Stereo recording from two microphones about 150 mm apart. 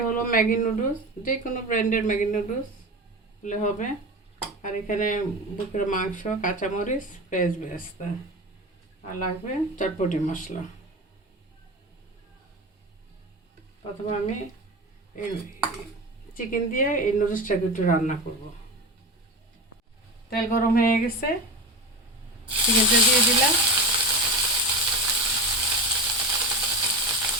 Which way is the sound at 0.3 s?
65° left (ahead or behind).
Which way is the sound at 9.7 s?
55° left (ahead or behind).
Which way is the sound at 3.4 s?
55° left (ahead or behind).